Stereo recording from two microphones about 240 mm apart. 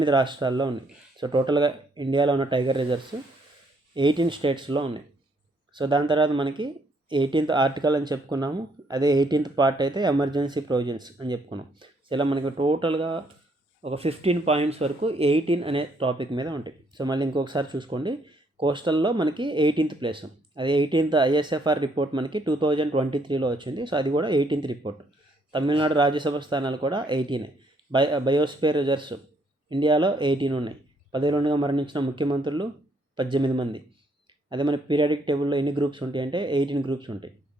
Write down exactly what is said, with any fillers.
ఎనిమిది రాష్ట్రాల్లో ఉన్నాయి. సో టోటల్గా ఇండియాలో ఉన్న టైగర్ రిజర్వ్స్ ఎయిటీన్ స్టేట్స్లో ఉన్నాయి. సో దాని తర్వాత మనకి ఎయిటీన్త్ ఆర్టికల్ అని చెప్పుకున్నాము. అదే ఎయిటీన్త్ పార్ట్ అయితే ఎమర్జెన్సీ ప్రొవిజన్స్ అని చెప్పుకున్నాం. సో ఇలా మనకి టోటల్గా ఒక ఫిఫ్టీన్ పాయింట్స్ వరకు ఎయిటీన్ అనే టాపిక్ మీద ఉంటాయి. సో మళ్ళీ ఇంకొకసారి చూసుకోండి, కోస్టల్లో మనకి ఎయిటీన్త్ ప్లేస్, అది ఎయిటీన్త్ ఐఎస్ఎఫ్ఆర్ రిపోర్ట్ మనకి టూ థౌజండ్ ట్వంటీ త్రీలో వచ్చింది. సో అది కూడా ఎయిటీన్త్ రిపోర్ట్. తమిళనాడు రాజ్యసభ స్థానాలు కూడా ఎయిటీనే. బై బయోస్ఫియర్ రిజర్వ్స్ ఇండియాలో ఎయిటీన్ ఉన్నాయి. పదిహేనుగా మరణించిన ముఖ్యమంత్రులు పద్దెనిమిది మంది. అదే మన పీరియాడిక్ టేబుల్లో ఎన్ని గ్రూప్స్ ఉంటాయి అంటే ఎయిటీన్ గ్రూప్స్ ఉంటాయి.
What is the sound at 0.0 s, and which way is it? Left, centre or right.
Speech, centre.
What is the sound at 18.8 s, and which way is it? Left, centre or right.
Speech, centre.